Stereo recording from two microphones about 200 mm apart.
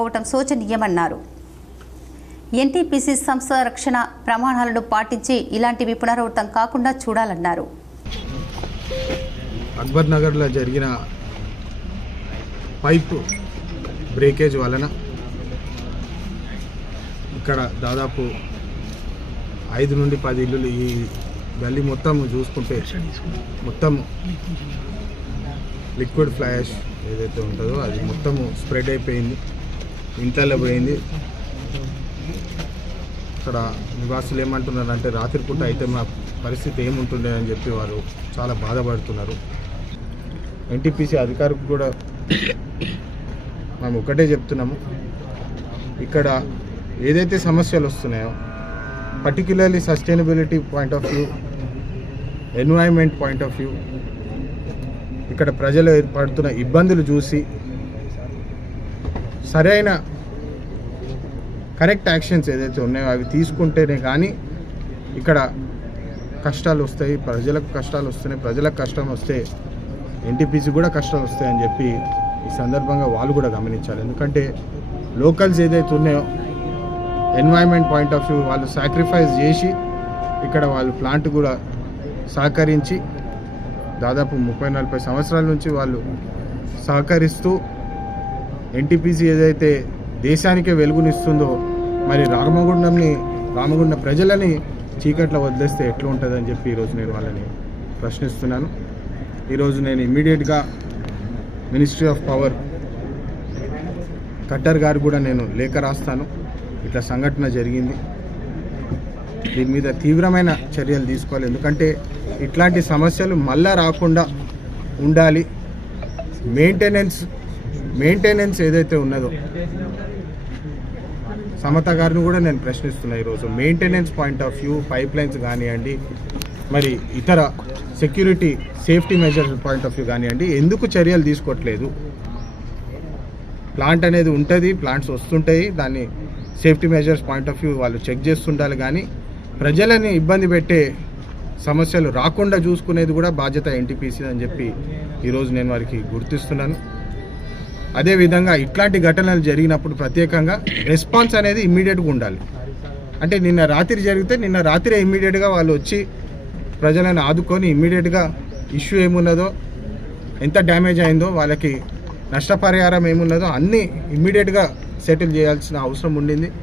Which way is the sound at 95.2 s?
5° left (ahead or behind).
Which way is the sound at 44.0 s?
45° left (ahead or behind).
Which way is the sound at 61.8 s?
5° left (ahead or behind).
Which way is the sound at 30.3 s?
35° left (ahead or behind).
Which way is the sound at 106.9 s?
Centre (ahead or behind).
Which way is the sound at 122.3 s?
45° left (ahead or behind).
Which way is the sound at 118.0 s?
Centre (ahead or behind).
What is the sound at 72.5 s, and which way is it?
Speech, 10° left (ahead or behind).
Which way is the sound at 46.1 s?
45° left (ahead or behind).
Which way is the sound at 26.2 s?
25° left (ahead or behind).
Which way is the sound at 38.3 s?
20° left (ahead or behind).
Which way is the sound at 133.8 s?
Centre (ahead or behind).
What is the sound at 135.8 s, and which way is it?
A man's voice, 5° right (ahead or behind).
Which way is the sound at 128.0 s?
5° left (ahead or behind).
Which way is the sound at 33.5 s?
25° left (ahead or behind).